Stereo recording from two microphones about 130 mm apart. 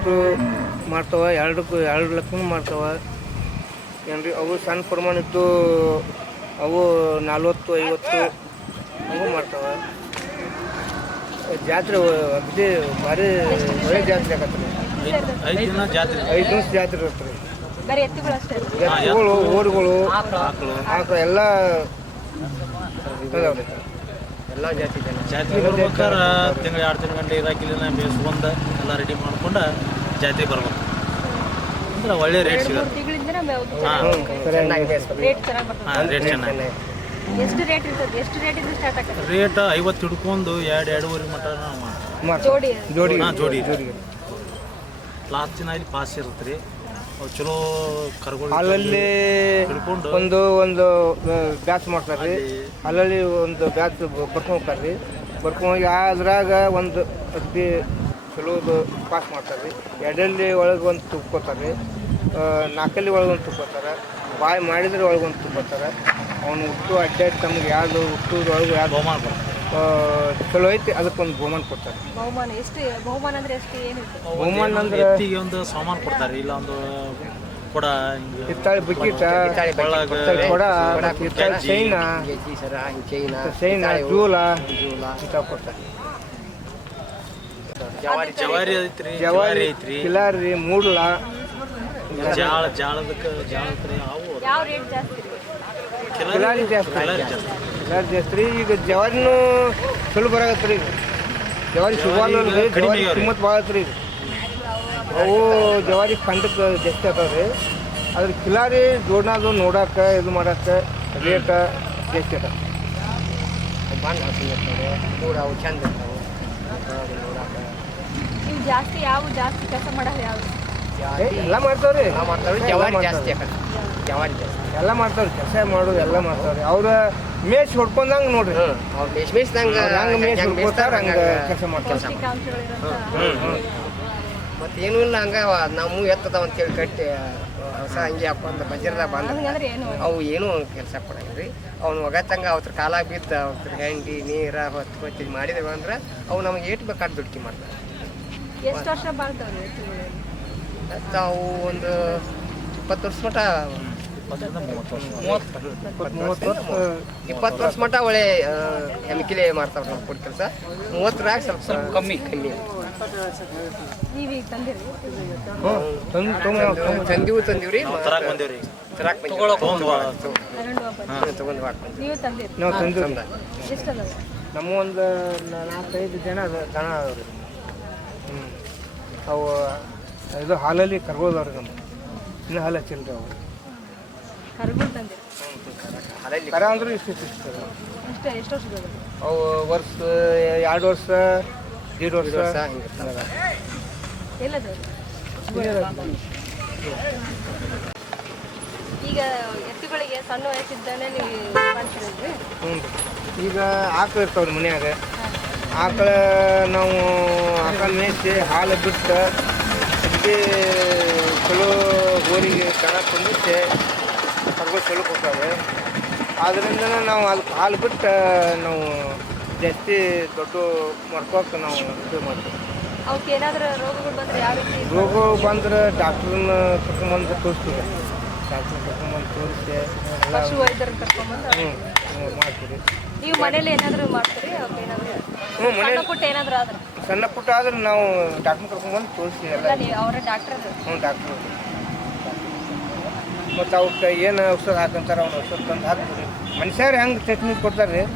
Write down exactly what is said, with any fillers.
ಮಾಡ್ತಾವೆ, ಎರಡಕ್ಕೂ ಎರಡು ಲಕ್ಷನೂ ಮಾಡ್ತಾವೆ ಏನು ರೀ. ಅವು ಸಣ್ಣ ಪ್ರಮಾಣಿದ್ದು ಅವು ನಲ್ವತ್ತು ಐವತ್ತು ಹಂಗೂ ಮಾಡ್ತಾವೆ. ಜಾತ್ರೆ ಅಗದಿ ಭಾರಿ ಒಳ್ಳೆ ಜಾತ್ರೆ ಆಗತ್ತೆ ರೀ. ಐದು ದಿನ ಜಾತ್ರೆ ಐದು ದಿವಸ ಜಾತ್ರೆ ಇರುತ್ತೆ ರೀ. ಎತ್ತುಗಳು ಓರುಗಳು ಆಕಳು ಎಲ್ಲ ಇದಾವೆ ರೀ. ಎಲ್ಲ ಜಾತಿ ಜನ ಜಾತ್ರೆ ಬರ್ಬೇಕಾರೆ ತಿಂಗಳು ಎರಡು ತಿಂಗಳು ಗಂಟೆ ಇದಾಕಿಲ್ಲ ಬೇಯಿಸ್ಕೊಂಡು ಎಲ್ಲ ರೆಡಿ ಮಾಡ್ಕೊಂಡು ಜಾತಿ ಬರ್ಬೇಕು ಅಂದ್ರೆ ಒಳ್ಳೆ ರೇಟ್ ಸಿಗುತ್ತೆ. ಹಾಂ ರೇಟ್ ಚೆನ್ನಾಗಿ ಎಷ್ಟು ರೇಟ್ ಇರ್ತದೆ? ಎಷ್ಟು ರೇಟಿಂದ ಸ್ಟಾರ್ಟ್ ಆಗುತ್ತೆ ರೇಟ್? ಐವತ್ತು ಹಿಡ್ಕೊಂಡು ಎರಡು ಎರಡೂವರೆ ಮಟ ಜೋಡಿ ಜೋಡಿ ಹಾಂ ಜೋಡಿ ಜೋಡಿ ಲಾಸ್ಟ್ ದಿನ ಇಲ್ಲಿ ಪಾಸ್ ಇರುತ್ತೆ ರೀ. ಅವು ಚಲೋ ಕರ್ಗಳು ಅಲ್ಲಲ್ಲಿ ಹಿಡ್ಕೊಂಡು ಒಂದು ಒಂದು ಬ್ಯಾಚ್ ಮಾಡ್ತಾರೆ ರೀ. ಅಲ್ಲಲ್ಲಿ ಒಂದು ಬ್ಯಾಚ್ ಬರ್ಕೊಂಡು ಹೋಗ್ತಾರೆ ರೀ. ಬರ್ಕೊಂಡು ಹೋಗಿ ಅದ್ರಾಗ ಒಂದು ಅತಿ ಚಲೋದು ಪಾಸ್ ಮಾಡ್ತಾರೆ ರೀ. ಎರಡಲ್ಲಿ ಒಳಗೆ ಒಂದು ತುಕ್ಕೋತಾರೆ ರೀ. ನಾಲ್ಕಲ್ಲಿ ಒಳಗೆ ಒಂದು ತುಕ್ಕೋತಾರೆ. ಬಾಯಿ ಮಾಡಿದ್ರೆ ಒಳಗೆ ಒಂದು ತುಕ್ಕೋತಾರೆ. ಅವನು ಹುಟ್ಟು ಅಡ್ಡಾಡಿ ತಮಗೆ ಯಾವುದು ಹುಟ್ಟುದ್ರೊಳಗೆ ಯಾವ್ದು ಬಹುಮಾನ ಚಲೋ ಐತಿ ಅದಕ್ಕೊಂದು ಬಹುಮಾನ ಕೊಡ್ತಾರೆ. ಬಹುಮಾನ ಎಷ್ಟು? ಬಹುಮಾನ ಅಂದರೆ ಎಷ್ಟು? ಏನು ಬಹುಮಾನ ಅಂದರೆ ಎತ್ತಿಗೆ ಒಂದು ಸಾಮಾನು ಕೊಡ್ತಾರೆ. ಇಲ್ಲ ಒಂದು ಕೊಡ ಹಿತ್ತಾಳಿ ಬಕೀಟ ಕೊಡ ಹಿತ್ತಾಳಿ ಚೈನ ಚೈನ ಜೂಲ ಇಂಥ ಕೊಡ್ತಾರೆ. ಜವಾರಿ ಜವಾರಿ ಐತ್ರಿ ಜವಾರಿ ಐತ್ರಿ ಕಿಲಾರಿ ಮೂಡ್ಲ ಜಾಳ ಜಾಳದಕ್ಕೆ ಜಾಳಕ್ರಿ ಅವು ಯಾವ ರೇಟ್ ಜಾಸ್ತಿ? ಕಿಲಾರಿ ಜಾಸ್ತಿ ಕಿಲಾರಿ ಜಾಸ್ತಿ ರೀ. ಈಗ ಜವಾರಿನೂ ಚಲೋ ಬರಾಗತ್ತೆ ರೀ. ಜವಾರಿ ಸಿಗುವಲ್ಲ ರೀ. ಜವಾರಿ ಕಿಮ್ಮತ್ತು ಭಾಳ ಐತ್ರಿ. ಅವು ಜವಾರಿ ಖಂಡಕ್ಕೆ ಜಾಸ್ತಿ ಆಗ್ತಾವೆ ರೀ. ಅದ್ರ ಕಿಲಾರಿ ಜೋಡ್ನಾದು ನೋಡಕ್ಕೆ ಇದು ಮಾಡಕ್ಕೆ ರೇಟ ಜಾಸ್ತಿ ಆಗ್ತದೆ. ಬಂದು ಹಾಕಿರ್ತಾರೆ ನೋಡವು ಚಂದ ಇರ್ತಾವೆ ನೋಡಕ್ಕೆ. ನೀವು ಜಾಸ್ತಿ ಯಾವ ಜಾಸ್ತಿ ಕೆಲಸ ಮಾಡೋದು ಯಾವ? ಎಲ್ಲ ಮಾಡ್ತಾವೆ ರೀ. ಎಲ್ಲ ಮಾಡ್ತಾವೆ ಜವಾರಿ ಜಾಸ್ತಿ ಆಗತ್ತೆ. ಜವಾರಿ ಜಾಸ್ತಿ ಎಲ್ಲ ಮಾಡ್ತಾವ್ರಿ. ಕೆಲಸ ಮಾಡೋದು ಎಲ್ಲ ಮಾಡ್ತಾವ್ರಿ. ಅವ್ರ ಮೇಸ್ ಹೊಡ್ಕೊಂಡಂಗೆ ನೋಡ್ರಿ. ಮೇಸ್ ಮೇಸ್ದಂಗೆ ಹಂಗೆ ಮೇಸ್ ಹೊಡ್ಕೋತಾರೆ ಹಂಗೆ ಕೆಲಸ ಮಾಡ್ತಾರೆ. ಮತ್ತು ಏನೂ ಇಲ್ಲ ಹಂಗೆ ನಾವು ಎತ್ತದಾವ ಅಂತೇಳಿ ಕಟ್ಟಿ ಹೊಸ ಹಂಗೆ ಹಾಕೊಂಡು ಬಜರ್ದಾಗ ಬಂದ ಅವು ಏನೂ ಕೆಲಸ ಕೊಡಂಗಿಲ್ಲ ರೀ. ಅವ್ನು ಒಗತ್ತಂಗೆ ಅವ್ರ ಕಾಲಾಗ ಬಿದ್ದು ಅವ್ರ ಹೆಂಡಿ ನೀರ ಹೊತ್ತು ಹೊತ್ತಿ ಮಾಡಿದೇವೆ ಅಂದ್ರೆ ಅವು ನಮಗೆ ಏಟು ಬೇಕಾದ್ರೆ ದುಡ್ಕಿ ಮಾಡ್ತಾರೆ. ಎಷ್ಟು ವರ್ಷ ಬಾಳ್ತಾವೆ ಅವು? ಒಂದು ಇಪ್ಪತ್ತು ವರ್ಷ ಮಟ್ಟ ಇಪ್ಪತ್ತು ವರ್ಷ ಮಟ್ಟ ಒಳ್ಳೆ ಹೆಮ್ಕಿಲೆ ಮಾಡ್ತಾವ್ರಿ ನಾವು ಕೊಟ್ಟು ಕೆಲಸ. ಮೂವತ್ತರಾಗ ಸ್ವಲ್ಪ ಸ್ವಲ್ಪ ಕಮ್ಮಿ ಕಮ್ಮಿ ತಂದಿವು ತಂದಿವ್ರಿ ತರಾಕ್ ಬಂದೇವ್ರಿ ತರಾಕ್ ನಾವು ತಂದಿವಿ. ನಮ್ಮ ಒಂದು ನಾಲ್ಕೈದು ಜನ ದನ ಅದಾವ್ರಿ. ಹ್ಞೂ ಅವು ಇದು ಹಾಲಲ್ಲಿ ಕರ್ಗೋದವ್ರಿ. ನಮ್ಮ ಇನ್ನೂ ಹಾಲು ಹಚ್ಚಿಲ್ರಿ ಅವು ಕರ ಅಂದ್ರೆ ಇಷ್ಟು ಇಷ್ಟು ಅವು ವರ್ಷ ಎರಡು ವರ್ಷ ದೀಡ್ ವರ್ಷ ಈಗ ಎತ್ತುಗಳಿಗೆ ಸಣ್ಣ ವಯಸ್ಸಿದ್ದಾನೆ ನೀವು ಮಾಡ್ತಿರೋದ್ರಿ? ಹ್ಞೂ ಈಗ ಆಕಳು ಇರ್ತಾವ್ರಿ ಮನ್ಯಾಗ. ಆಕಳ ನಾವು ಆಕಳ ಮೇಯಿಸಿ ಹಾಲು ಬಿಟ್ಟು ಅದಕ್ಕೆ ಚಲೋ ಗೋರಿಗೆ ದನ ತುಂಬಿಸಿ ಕರ್ಗಳು ಚಲೋ ಕೊಡ್ತಾವೆ. ಆದ್ದರಿಂದ ನಾವು ಅದಕ್ಕೆ ಹಾಲು ಬಿಟ್ಟು ನಾವು ಜಾಸ್ತಿ ದೊಡ್ಡ ಮಾಡ್ಕೋಕೆ ನಾವು ಇದು ಮಾಡ್ತೀವಿ. ಅವಕ್ಕೆ ಏನಾದರೂ ರೋಗಗಳು ಬಂದರೆ ಯಾವ ರೀತಿ? ರೋಗಗಳು ಬಂದ್ರೆ ಡಾಕ್ಟ್ರನ್ನ ಕರ್ಕೊಂಬಂದು ತೋರಿಸ್ತೀವಿ. ಡಾಕ್ಟ್ರ್ ಕರ್ಕೊಂಬಂದು ತೋರಿಸಿ ಪಶು ವೈದ್ಯರನ್ನ ಕರ್ಕೊಂಬಂದು ಹ್ಞೂ ಮಾಡ್ತೀವಿ. ನೀವು ಮನೇಲಿ ಏನಾದರೂ ಮಾಡ್ತೀರಿ? ಅವ್ರಿಗೆ ಏನಾದರೂ ಹ್ಞೂ ಮನೆ ಪುಟ್ಟ ಏನಾದರೂ ಆದ್ರೆ ಸಣ್ಣ ಪುಟ್ಟ ಆದ್ರೆ ನಾವು ಡಾಕ್ಟ್ರ್ ಕರ್ಕೊಂಬಂದು ತೋರಿಸ್ತೀವಿ. ಎಲ್ಲ ಅವರ ಡಾಕ್ಟ್ರ್? ಹ್ಞೂ ಡಾಕ್ಟ್ರು. ಮತ್ತು ಅವಕ್ಕೆ ಏನು ಔಷಧ ಹಾಕಂತಾರೆ ಅವ್ನು ಔಷಧ ತಂದು ಹಾಕ್ತೀವಿ. ಮನುಷ್ಯರು ಹೆಂಗೆ ಟ್ರೀಟ್ಮೆಂಟ್ ಕೊಡ್ತಾರೆ ರೀ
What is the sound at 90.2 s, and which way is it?
Speech, 15° right (ahead or behind).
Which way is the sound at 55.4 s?
15° right (ahead or behind).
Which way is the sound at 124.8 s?
15° right (ahead or behind).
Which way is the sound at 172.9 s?
10° right (ahead or behind).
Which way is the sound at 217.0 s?
10° right (ahead or behind).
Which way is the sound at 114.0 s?
25° right (ahead or behind).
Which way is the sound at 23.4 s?
10° right (ahead or behind).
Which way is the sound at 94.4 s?
10° left (ahead or behind).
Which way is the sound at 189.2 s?
10° right (ahead or behind).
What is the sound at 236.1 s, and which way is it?
Speech, 10° left (ahead or behind).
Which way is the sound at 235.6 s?
15° right (ahead or behind).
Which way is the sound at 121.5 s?
15° right (ahead or behind).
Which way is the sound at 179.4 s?
25° right (ahead or behind).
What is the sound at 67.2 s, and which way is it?
Speech, 30° right (ahead or behind).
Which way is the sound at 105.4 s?
10° right (ahead or behind).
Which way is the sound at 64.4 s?
15° right (ahead or behind).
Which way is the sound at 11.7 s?
15° right (ahead or behind).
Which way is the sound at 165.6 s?
10° right (ahead or behind).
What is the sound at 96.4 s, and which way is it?
Speech, 15° right (ahead or behind).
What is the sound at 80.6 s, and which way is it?
Speech, 15° right (ahead or behind).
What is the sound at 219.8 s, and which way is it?
Speech, 15° right (ahead or behind).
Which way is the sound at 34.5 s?
20° right (ahead or behind).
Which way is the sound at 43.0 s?
20° right (ahead or behind).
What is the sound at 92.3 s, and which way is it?
Speech, 5° left (ahead or behind).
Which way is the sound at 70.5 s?
15° right (ahead or behind).